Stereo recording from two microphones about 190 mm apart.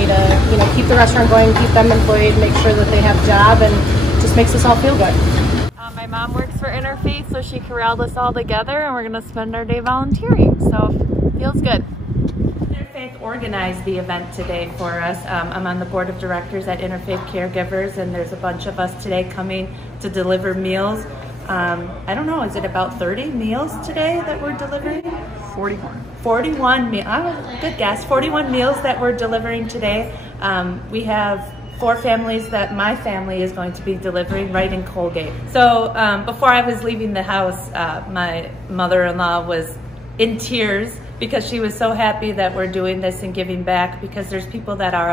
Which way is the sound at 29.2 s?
15° right (ahead or behind).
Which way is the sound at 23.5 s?
15° right (ahead or behind).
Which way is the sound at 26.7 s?
10° right (ahead or behind).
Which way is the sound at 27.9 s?
Centre (ahead or behind).